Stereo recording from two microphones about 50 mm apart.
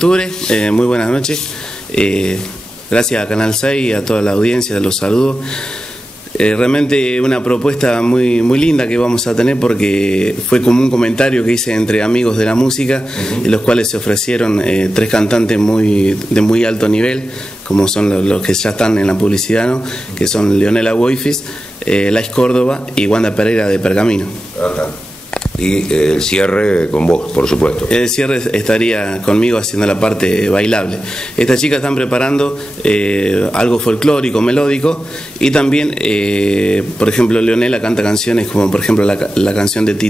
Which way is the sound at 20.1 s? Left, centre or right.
Centre.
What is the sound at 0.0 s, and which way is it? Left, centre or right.
Speech, centre.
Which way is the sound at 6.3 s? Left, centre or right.
Centre.